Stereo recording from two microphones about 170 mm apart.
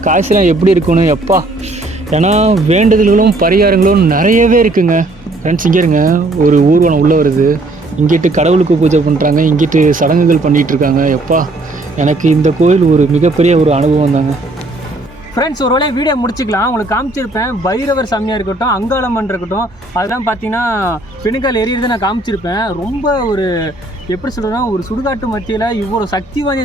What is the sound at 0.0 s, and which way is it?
Speech, 45° right (ahead or behind).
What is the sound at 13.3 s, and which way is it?
Speech, 40° right (ahead or behind).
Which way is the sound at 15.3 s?
25° left (ahead or behind).